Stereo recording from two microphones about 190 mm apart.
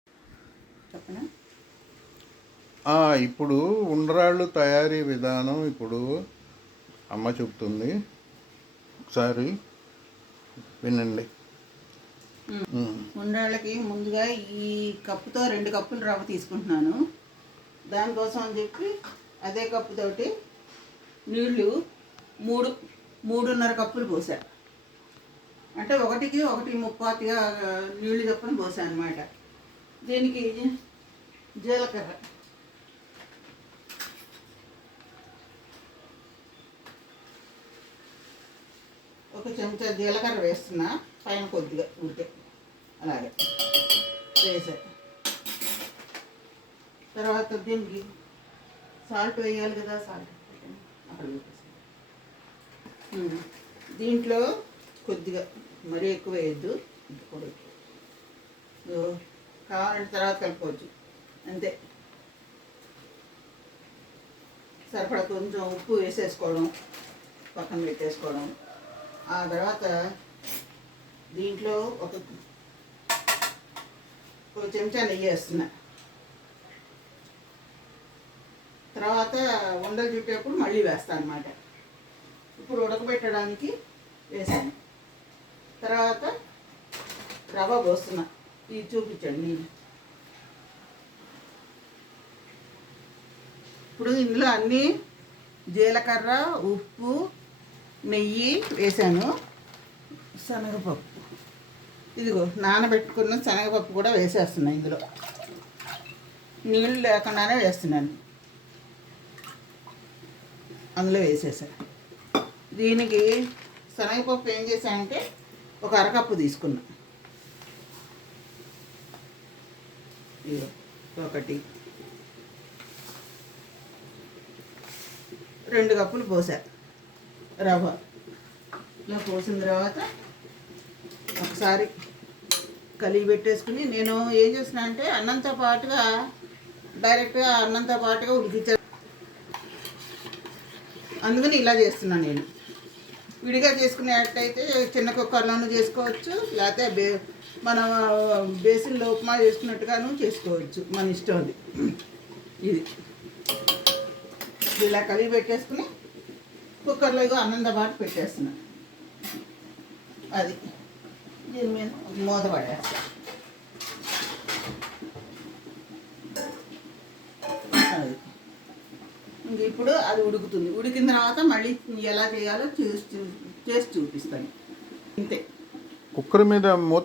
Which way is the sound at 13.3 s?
20° right (ahead or behind).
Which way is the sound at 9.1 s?
10° right (ahead or behind).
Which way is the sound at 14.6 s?
15° right (ahead or behind).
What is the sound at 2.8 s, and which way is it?
Speech, 10° right (ahead or behind).